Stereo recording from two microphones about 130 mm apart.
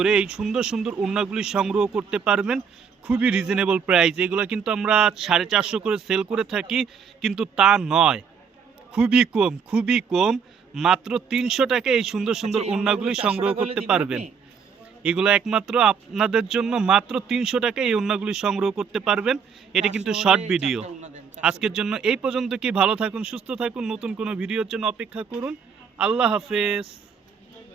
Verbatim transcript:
এই সুন্দর সুন্দর ওড়নাগুলি সংগ্রহ করতে পারবেন খুবই রিজনেবল প্রাইস। এগুলো কিন্তু আমরা সাড়ে চারশো করে সেল করে থাকি, কিন্তু তা নয়, খুবই কম খুবই কম, মাত্র তিনশো টাকা এই সুন্দর সুন্দর ওড়নাগুলি সংগ্রহ করতে পারবেন। এগুলো একমাত্র আপনাদের জন্য, মাত্র তিনশো টাকা এই ওড়নাগুলি সংগ্রহ করতে পারবেন। এটা কিন্তু শর্ট ভিডিও। আজকের জন্য এই পর্যন্ত। কি ভালো থাকুন, সুস্থ থাকুন, নতুন কোনো ভিডিওর জন্য অপেক্ষা করুন। আল্লাহ হাফেজ।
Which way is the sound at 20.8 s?
60° right (ahead or behind).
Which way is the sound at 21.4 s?
5° right (ahead or behind).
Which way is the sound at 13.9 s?
5° right (ahead or behind).